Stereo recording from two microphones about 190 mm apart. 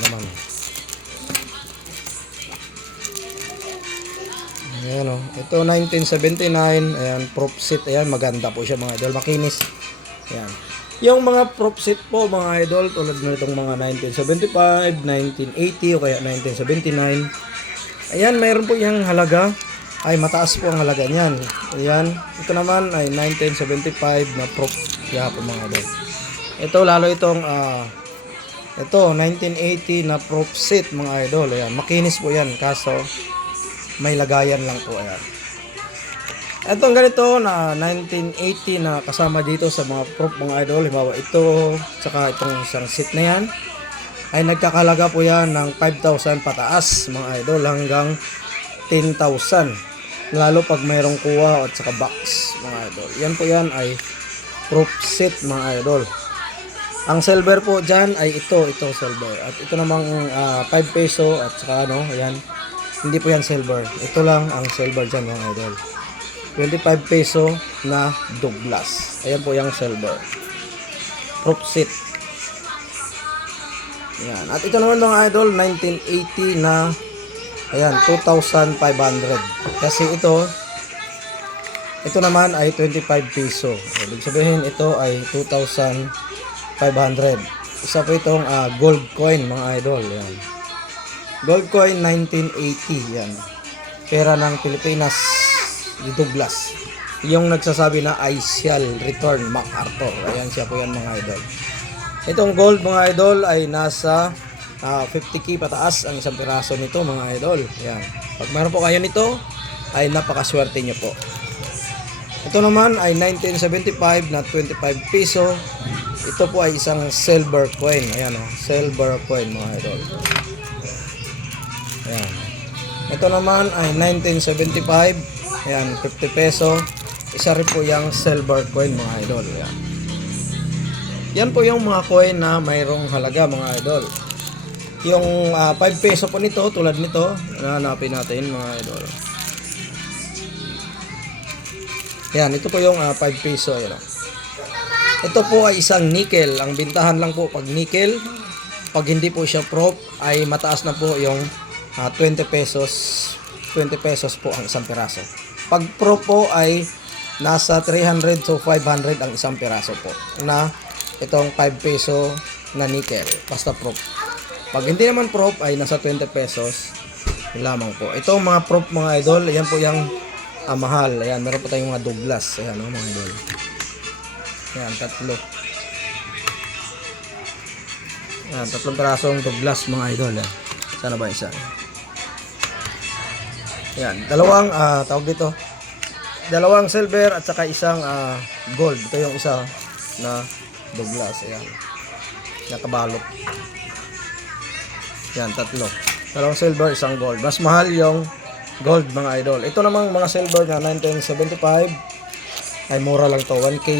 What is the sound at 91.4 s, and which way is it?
A man's voice, 20° left (ahead or behind).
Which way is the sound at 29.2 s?
20° left (ahead or behind).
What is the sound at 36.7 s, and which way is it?
Speech, 15° left (ahead or behind).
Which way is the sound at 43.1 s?
25° left (ahead or behind).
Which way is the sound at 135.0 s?
20° left (ahead or behind).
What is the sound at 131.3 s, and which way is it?
A man's voice, 25° left (ahead or behind).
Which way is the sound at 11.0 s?
25° left (ahead or behind).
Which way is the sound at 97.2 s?
20° left (ahead or behind).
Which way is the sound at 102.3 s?
20° left (ahead or behind).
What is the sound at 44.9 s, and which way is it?
Speech, 40° left (ahead or behind).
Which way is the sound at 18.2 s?
15° left (ahead or behind).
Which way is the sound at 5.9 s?
20° left (ahead or behind).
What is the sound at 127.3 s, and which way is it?
A man's voice, 20° left (ahead or behind).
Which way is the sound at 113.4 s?
20° left (ahead or behind).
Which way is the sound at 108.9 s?
15° left (ahead or behind).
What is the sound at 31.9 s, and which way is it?
Speech, 15° left (ahead or behind).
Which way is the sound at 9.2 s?
15° left (ahead or behind).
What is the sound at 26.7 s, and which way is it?
Speech, 5° right (ahead or behind).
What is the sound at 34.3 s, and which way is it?
Speech, 20° left (ahead or behind).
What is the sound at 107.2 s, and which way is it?
A man's voice, 25° left (ahead or behind).